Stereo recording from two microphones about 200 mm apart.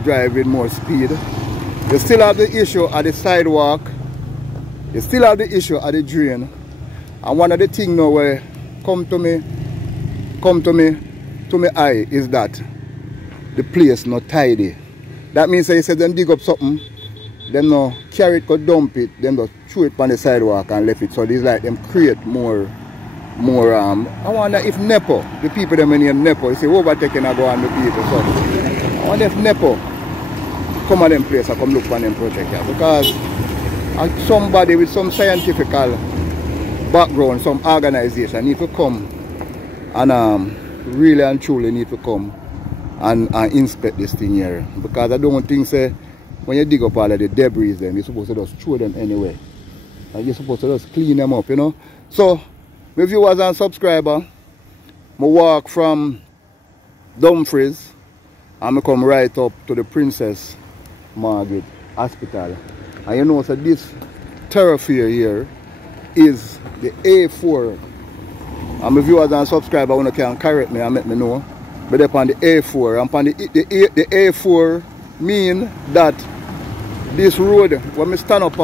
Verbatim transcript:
drive with more speed. You still have the issue at the sidewalk. You still have the issue at the drain. And one of the things now where come to me, come to me, to me eye is that the place not tidy. That means that you say them dig up something, them no carry it, go dump it, them just throw it on the sidewalk and left it. So it's like them create more, more um. I wonder if Nepo, the people them in here Nepo, you say overtaking and go on the people. So I wonder if Nepo come at them place and come look for them project here, because and somebody with some scientific background, some organization need to come and um, really and truly need to come and, and inspect this thing here, because I don't think say when you dig up all of the debris then you're supposed to just throw them anyway and you're supposed to just clean them up, you know. So my viewers and subscribers, I walk from Dumfries and I come right up to the Princess Margaret Hospital. And you know, so this thoroughfare here is the A four. And my viewers and subscribers when you can correct me and let me know. But they're on the A four. And on the, the, the A four mean that this road, when we stand up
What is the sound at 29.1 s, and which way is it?
Speech, 10° left (ahead or behind).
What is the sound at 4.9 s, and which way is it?
Speech, 10° left (ahead or behind).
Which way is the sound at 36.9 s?
5° left (ahead or behind).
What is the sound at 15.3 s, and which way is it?
Speech, 10° left (ahead or behind).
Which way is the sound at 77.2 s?
10° left (ahead or behind).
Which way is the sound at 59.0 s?
5° left (ahead or behind).